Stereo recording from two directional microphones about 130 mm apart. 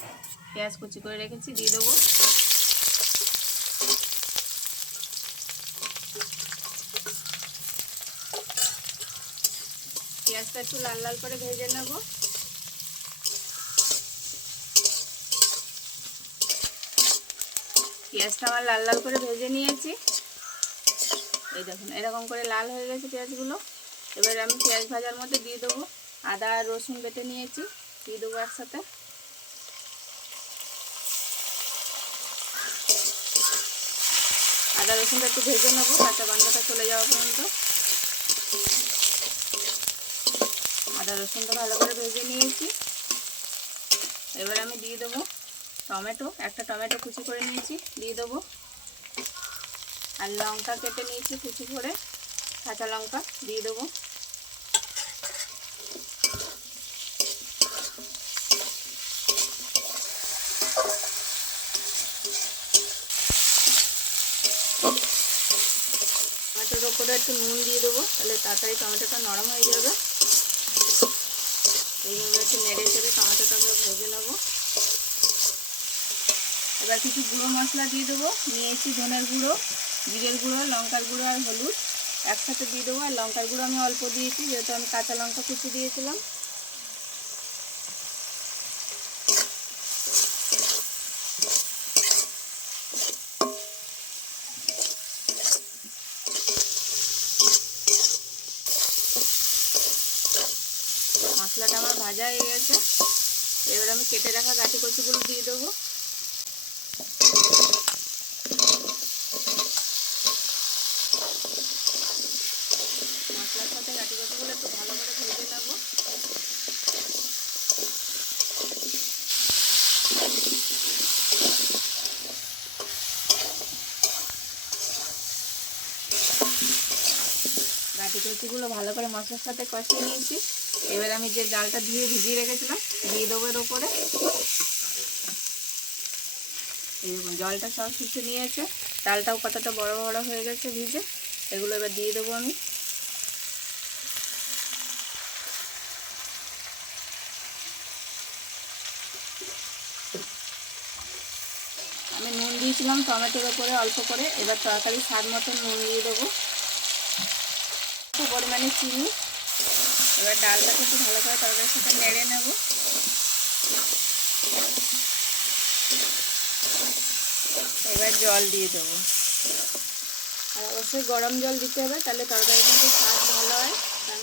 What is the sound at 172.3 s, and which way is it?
Speech, 15° left (ahead or behind).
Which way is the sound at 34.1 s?
45° right (ahead or behind).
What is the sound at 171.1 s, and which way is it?
Frying, 35° left (ahead or behind).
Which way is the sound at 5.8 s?
5° right (ahead or behind).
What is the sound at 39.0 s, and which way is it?
Frying, 45° right (ahead or behind).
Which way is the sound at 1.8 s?
Centre (ahead or behind).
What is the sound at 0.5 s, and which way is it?
Speech, 5° right (ahead or behind).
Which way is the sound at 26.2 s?
25° right (ahead or behind).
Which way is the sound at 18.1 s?
Centre (ahead or behind).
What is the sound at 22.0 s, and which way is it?
Speech, 10° right (ahead or behind).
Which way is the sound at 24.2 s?
5° right (ahead or behind).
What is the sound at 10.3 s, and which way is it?
Speech, centre (ahead or behind).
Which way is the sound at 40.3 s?
35° right (ahead or behind).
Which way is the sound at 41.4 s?
20° right (ahead or behind).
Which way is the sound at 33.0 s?
40° right (ahead or behind).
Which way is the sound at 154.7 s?
40° right (ahead or behind).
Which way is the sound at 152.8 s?
40° right (ahead or behind).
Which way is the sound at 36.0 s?
15° right (ahead or behind).